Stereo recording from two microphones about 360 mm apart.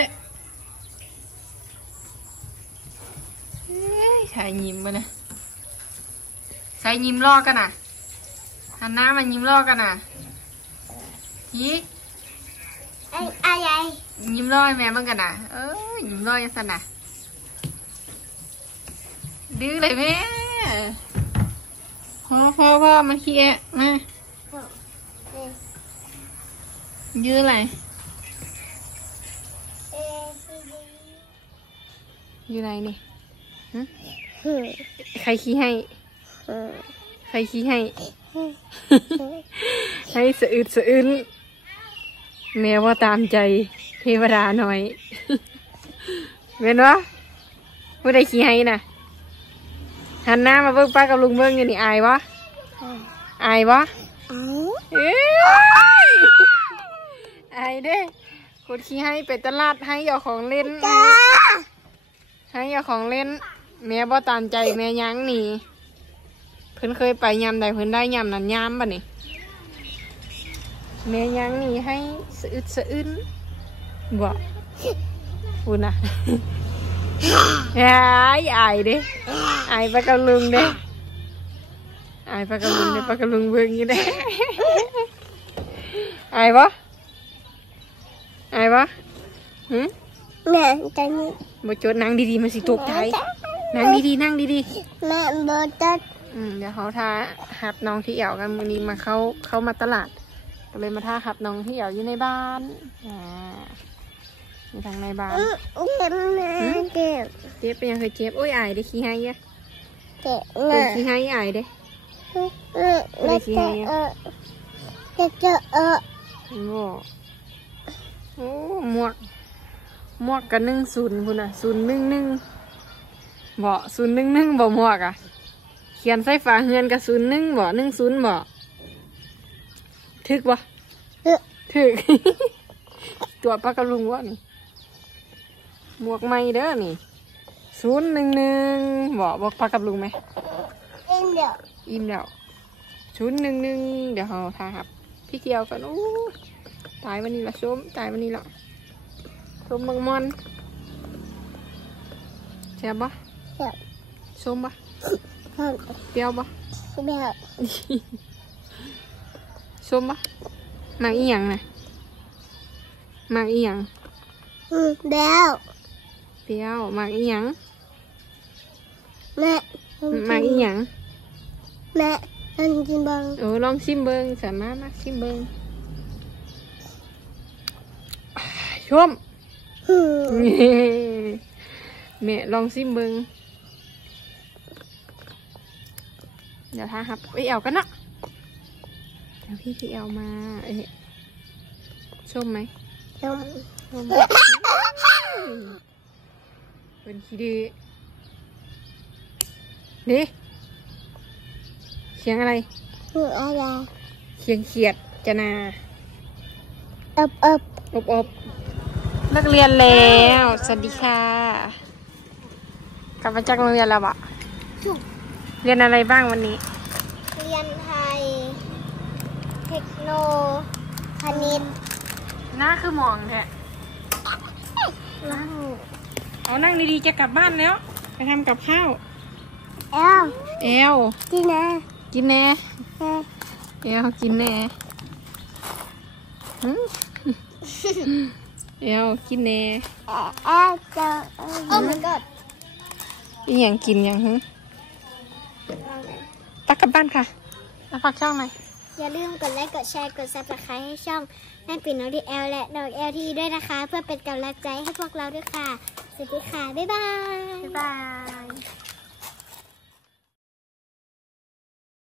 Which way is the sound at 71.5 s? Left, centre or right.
Centre.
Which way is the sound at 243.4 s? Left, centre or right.
Centre.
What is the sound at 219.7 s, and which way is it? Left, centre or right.
A child's voice, centre.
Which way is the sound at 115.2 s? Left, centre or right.
Centre.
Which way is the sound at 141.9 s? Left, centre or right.
Centre.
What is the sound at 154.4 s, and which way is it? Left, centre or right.
A child's voice, centre.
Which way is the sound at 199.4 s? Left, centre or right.
Centre.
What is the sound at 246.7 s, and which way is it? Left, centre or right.
A woman's voice, left.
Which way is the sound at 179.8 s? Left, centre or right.
Centre.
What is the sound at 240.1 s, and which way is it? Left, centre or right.
Speech, centre.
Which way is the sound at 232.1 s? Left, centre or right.
Centre.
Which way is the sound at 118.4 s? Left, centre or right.
Centre.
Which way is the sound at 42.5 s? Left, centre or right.
Centre.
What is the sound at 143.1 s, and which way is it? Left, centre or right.
Speech, centre.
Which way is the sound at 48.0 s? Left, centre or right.
Centre.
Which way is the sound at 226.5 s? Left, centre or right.
Centre.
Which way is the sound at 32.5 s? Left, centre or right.
Centre.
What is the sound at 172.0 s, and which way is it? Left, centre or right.
A child's voice, centre.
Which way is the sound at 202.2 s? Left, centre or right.
Centre.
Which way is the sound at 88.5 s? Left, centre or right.
Centre.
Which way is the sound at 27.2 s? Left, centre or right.
Centre.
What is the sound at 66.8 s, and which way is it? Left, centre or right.
Speech, centre.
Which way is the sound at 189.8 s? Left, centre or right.
Centre.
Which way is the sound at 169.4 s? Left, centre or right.
Centre.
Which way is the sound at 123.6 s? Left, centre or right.
Centre.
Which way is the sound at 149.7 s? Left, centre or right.
Centre.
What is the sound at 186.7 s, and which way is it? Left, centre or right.
Speech, centre.